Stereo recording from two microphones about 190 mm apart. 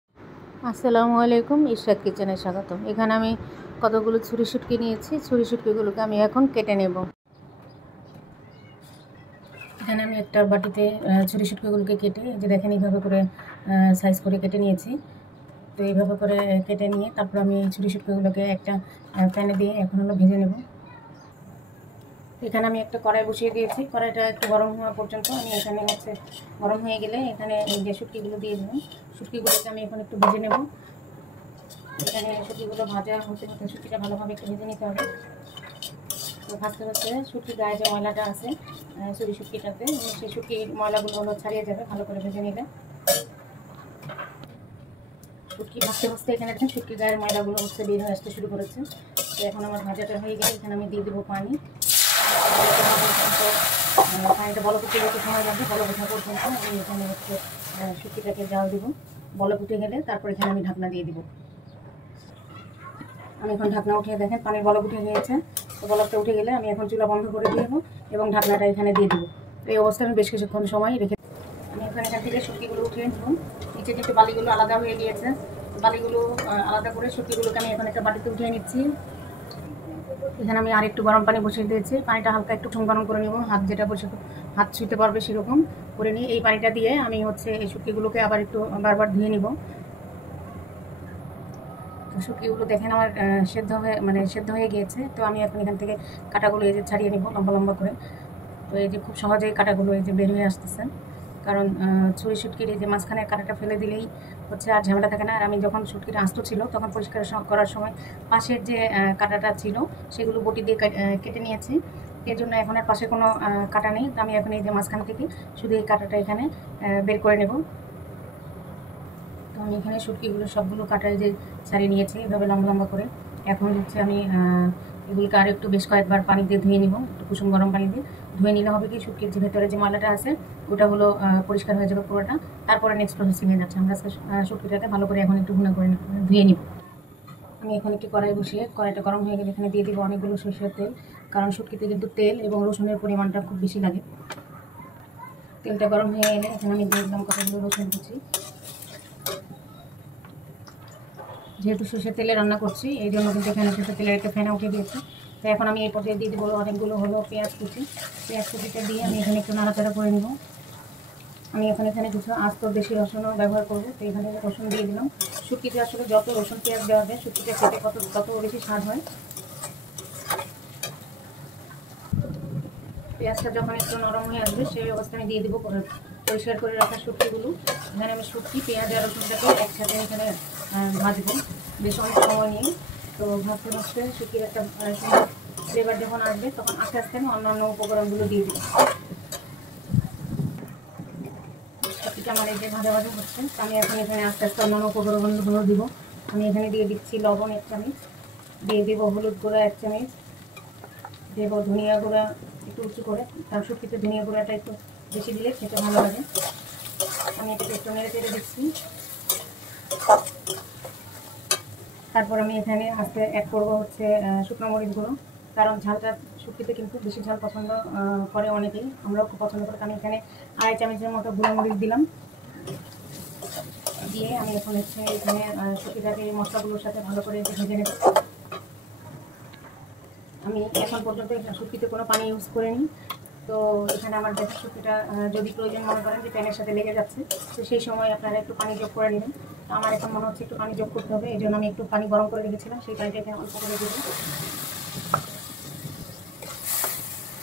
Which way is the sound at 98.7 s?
55° left (ahead or behind).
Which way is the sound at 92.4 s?
60° left (ahead or behind).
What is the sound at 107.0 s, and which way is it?
A woman's voice, 50° left (ahead or behind).